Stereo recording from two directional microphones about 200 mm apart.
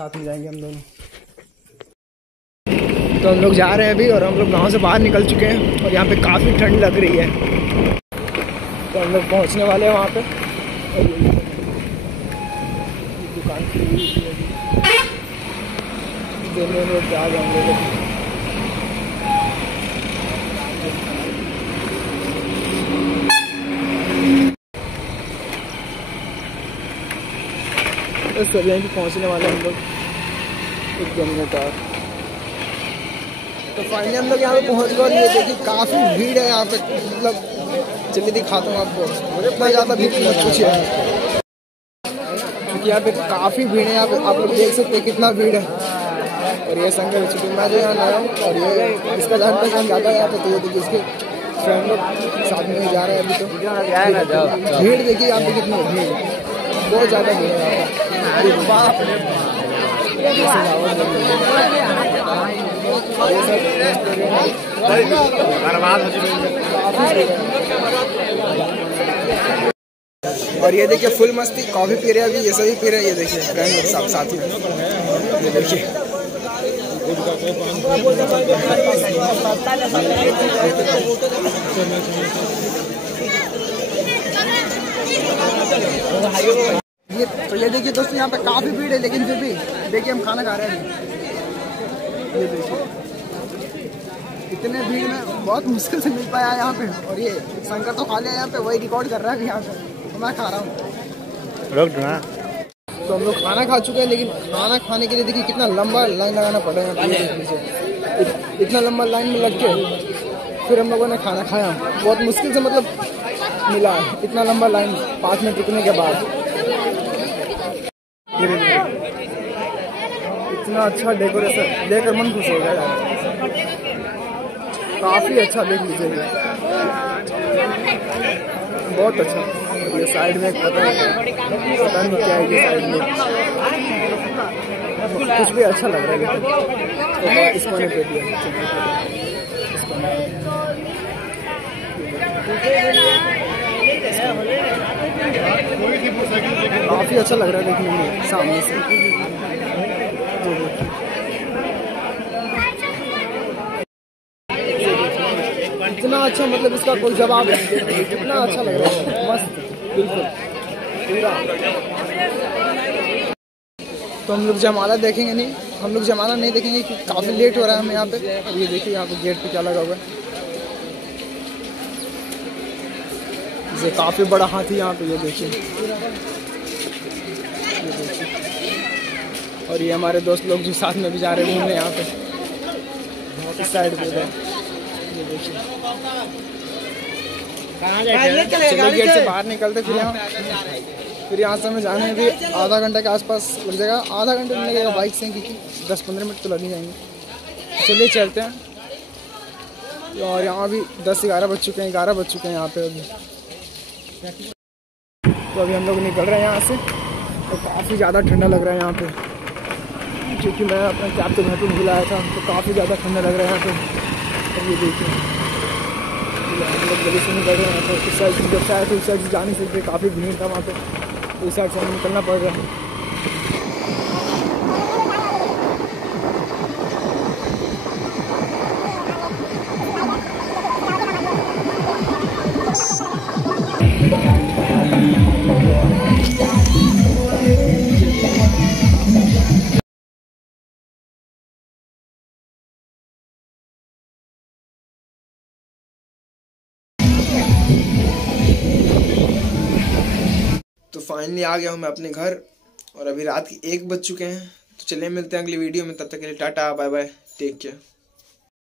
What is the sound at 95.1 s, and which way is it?
A woman's voice, centre (ahead or behind).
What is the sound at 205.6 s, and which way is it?
Speech, 20° right (ahead or behind).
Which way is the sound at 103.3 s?
15° right (ahead or behind).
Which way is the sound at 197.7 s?
15° left (ahead or behind).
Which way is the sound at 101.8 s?
10° right (ahead or behind).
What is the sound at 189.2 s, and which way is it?
Speech, 10° right (ahead or behind).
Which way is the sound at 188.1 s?
55° right (ahead or behind).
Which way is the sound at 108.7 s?
10° right (ahead or behind).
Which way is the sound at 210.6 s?
5° right (ahead or behind).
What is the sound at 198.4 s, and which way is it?
Speech, 10° right (ahead or behind).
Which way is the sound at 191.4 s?
10° right (ahead or behind).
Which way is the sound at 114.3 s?
10° right (ahead or behind).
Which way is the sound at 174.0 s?
10° right (ahead or behind).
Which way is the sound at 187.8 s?
60° right (ahead or behind).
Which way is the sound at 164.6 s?
10° right (ahead or behind).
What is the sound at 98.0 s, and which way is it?
A woman's voice, centre (ahead or behind).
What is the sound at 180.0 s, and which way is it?
Speech, 5° right (ahead or behind).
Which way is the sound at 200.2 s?
10° right (ahead or behind).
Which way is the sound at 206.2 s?
30° right (ahead or behind).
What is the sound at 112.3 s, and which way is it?
Speech, 10° right (ahead or behind).